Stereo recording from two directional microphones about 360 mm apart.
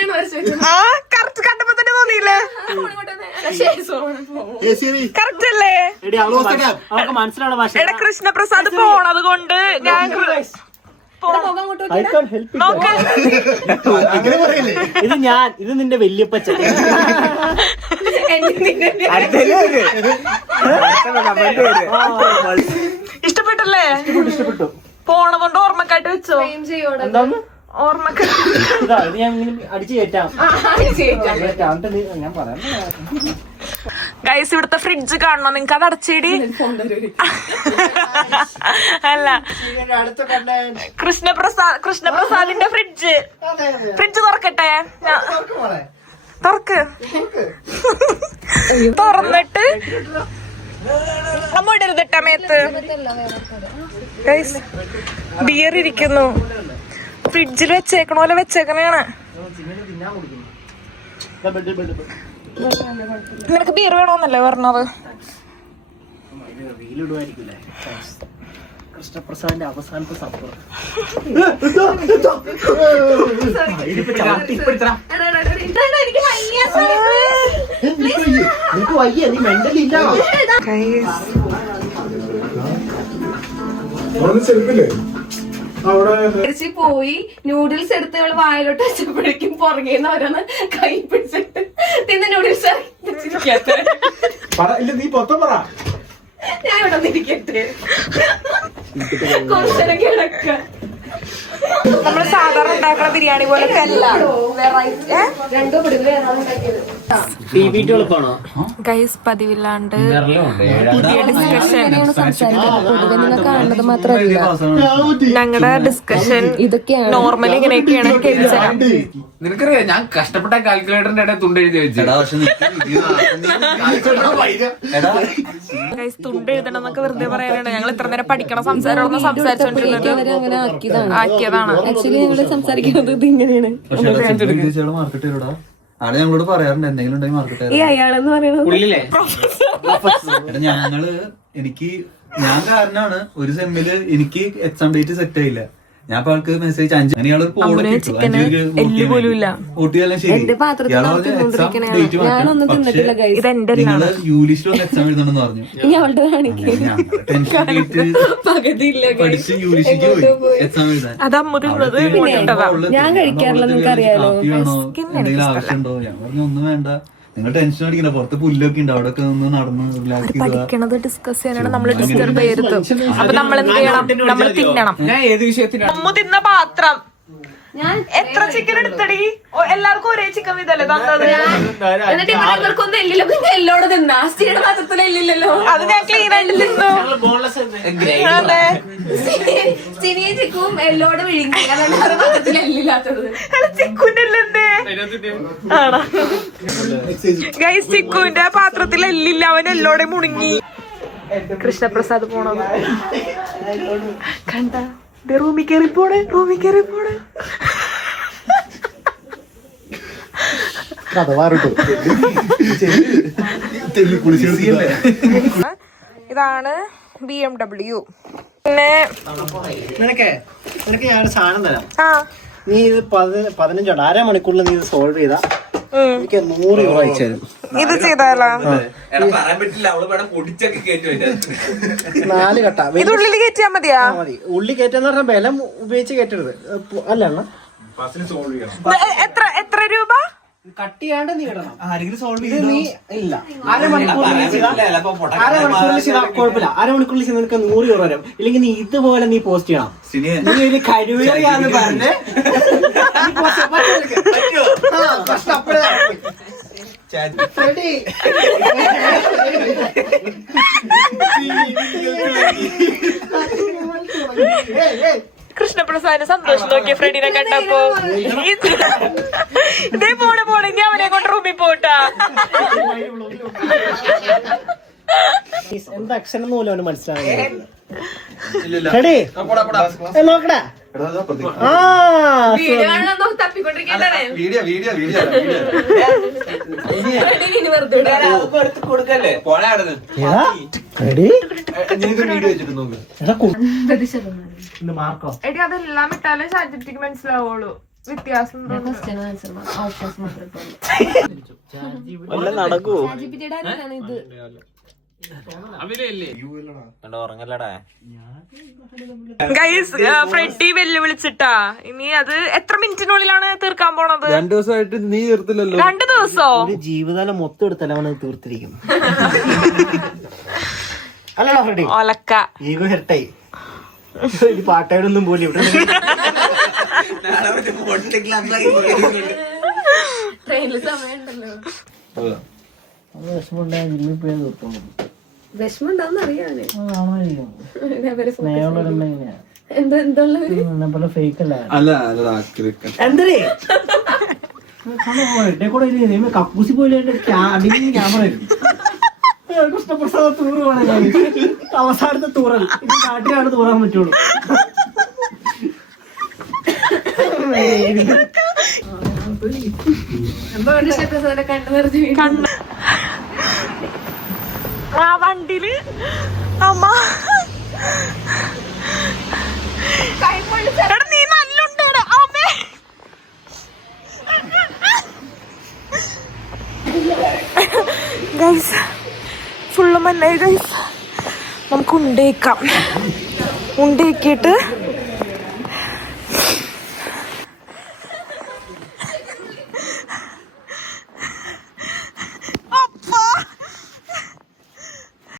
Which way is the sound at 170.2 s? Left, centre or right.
Centre.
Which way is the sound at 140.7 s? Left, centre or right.
Centre.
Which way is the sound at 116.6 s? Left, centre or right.
Centre.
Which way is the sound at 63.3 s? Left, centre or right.
Right.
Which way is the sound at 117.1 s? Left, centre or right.
Centre.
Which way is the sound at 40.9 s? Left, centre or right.
Centre.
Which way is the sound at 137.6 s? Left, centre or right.
Centre.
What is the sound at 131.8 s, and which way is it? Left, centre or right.
A woman's voice, centre.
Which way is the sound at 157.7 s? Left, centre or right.
Centre.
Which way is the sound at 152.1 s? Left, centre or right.
Centre.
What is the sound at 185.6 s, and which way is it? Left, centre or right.
A woman's voice, centre.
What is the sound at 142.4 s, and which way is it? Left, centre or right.
Speech, centre.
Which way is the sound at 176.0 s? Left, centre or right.
Centre.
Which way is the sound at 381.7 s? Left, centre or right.
Centre.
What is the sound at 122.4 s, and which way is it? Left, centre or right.
Speech, right.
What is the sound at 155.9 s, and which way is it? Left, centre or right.
A woman's voice, centre.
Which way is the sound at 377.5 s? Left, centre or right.
Centre.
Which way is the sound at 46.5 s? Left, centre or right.
Centre.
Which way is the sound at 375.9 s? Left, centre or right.
Centre.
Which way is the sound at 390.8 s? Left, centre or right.
Centre.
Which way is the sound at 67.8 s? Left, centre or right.
Centre.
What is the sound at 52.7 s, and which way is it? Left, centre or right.
Speech, centre.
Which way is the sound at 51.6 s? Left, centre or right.
Centre.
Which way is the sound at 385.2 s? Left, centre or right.
Centre.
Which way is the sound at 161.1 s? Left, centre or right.
Centre.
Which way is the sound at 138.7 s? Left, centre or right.
Centre.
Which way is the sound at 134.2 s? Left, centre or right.
Centre.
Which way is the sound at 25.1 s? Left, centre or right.
Centre.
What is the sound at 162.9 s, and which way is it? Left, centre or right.
Speech, centre.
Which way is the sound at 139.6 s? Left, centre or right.
Centre.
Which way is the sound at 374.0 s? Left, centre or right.
Centre.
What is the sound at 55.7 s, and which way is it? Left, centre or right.
A man's voice, centre.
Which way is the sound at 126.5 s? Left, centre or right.
Centre.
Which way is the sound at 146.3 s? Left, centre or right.
Centre.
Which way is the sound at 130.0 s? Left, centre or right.
Centre.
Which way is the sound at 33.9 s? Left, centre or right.
Centre.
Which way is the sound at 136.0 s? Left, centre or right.
Centre.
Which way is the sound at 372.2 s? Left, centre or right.
Centre.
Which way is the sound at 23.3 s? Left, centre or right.
Centre.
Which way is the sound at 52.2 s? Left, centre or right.
Centre.